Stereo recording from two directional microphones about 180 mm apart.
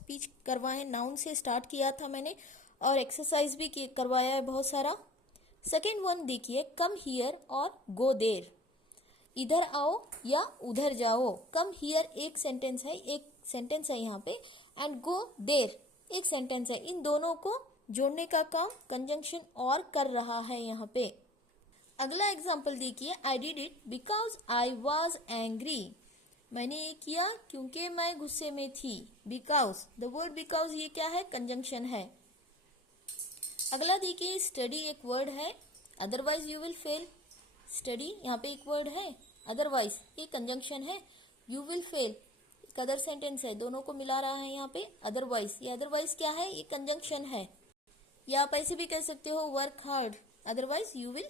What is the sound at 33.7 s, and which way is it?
Speech, 35° left (ahead or behind).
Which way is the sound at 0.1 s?
45° left (ahead or behind).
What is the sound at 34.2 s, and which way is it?
A woman's voice, 35° left (ahead or behind).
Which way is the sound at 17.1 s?
30° left (ahead or behind).